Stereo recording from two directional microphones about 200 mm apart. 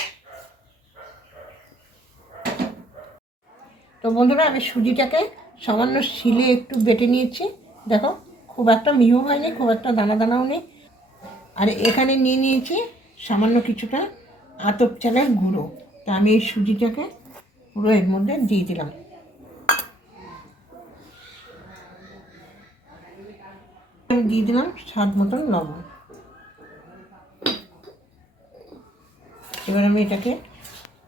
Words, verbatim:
তো বন্ধুরা আমি সুজিটাকে সামান্য শিলে একটু বেটে নিয়েছি। দেখো খুব একটা মিহি হয়নি, খুব একটা দানা দানাও নেই। আর এখানে নিয়ে নিয়েছি সামান্য কিছুটা আতপ চালের গুঁড়ো। তা আমি এই সুজিটাকে পুরো এর মধ্যে দিয়ে দিলাম। আমি দিয়ে দিলাম স্বাদ মতন লবণ। এবার আমি এটাকে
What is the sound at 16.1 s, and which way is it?
Speech, 35° left (ahead or behind).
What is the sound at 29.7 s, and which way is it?
Speech, 30° left (ahead or behind).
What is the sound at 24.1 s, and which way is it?
Speech, 30° left (ahead or behind).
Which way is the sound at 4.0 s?
25° left (ahead or behind).